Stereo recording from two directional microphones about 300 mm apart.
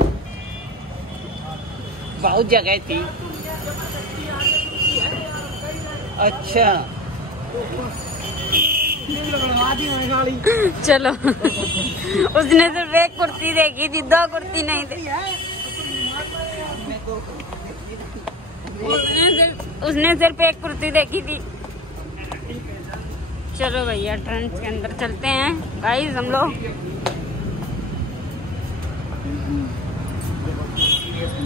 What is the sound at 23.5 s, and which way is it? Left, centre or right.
A woman's voice, centre.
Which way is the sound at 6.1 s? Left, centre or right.
Right.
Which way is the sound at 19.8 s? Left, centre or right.
Centre.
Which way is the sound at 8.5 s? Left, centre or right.
Right.